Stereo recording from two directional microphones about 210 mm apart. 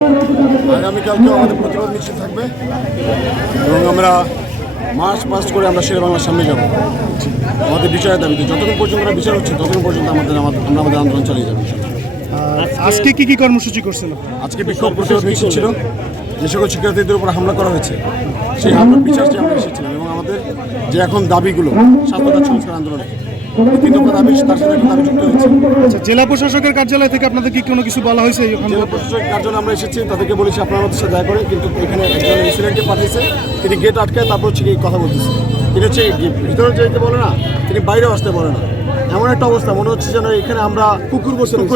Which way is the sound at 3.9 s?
Centre (ahead or behind).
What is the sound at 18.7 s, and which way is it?
Speech, 5° right (ahead or behind).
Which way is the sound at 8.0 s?
5° right (ahead or behind).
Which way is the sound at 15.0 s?
5° right (ahead or behind).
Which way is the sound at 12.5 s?
40° right (ahead or behind).